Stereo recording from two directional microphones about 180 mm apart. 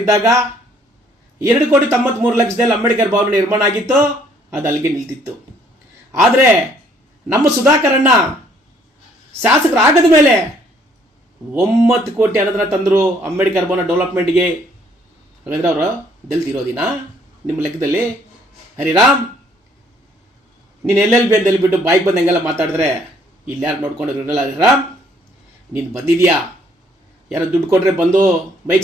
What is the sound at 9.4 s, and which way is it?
A man's voice, 15° right (ahead or behind).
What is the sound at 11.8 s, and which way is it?
A man's voice, 15° right (ahead or behind).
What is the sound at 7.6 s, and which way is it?
A man's voice, 15° right (ahead or behind).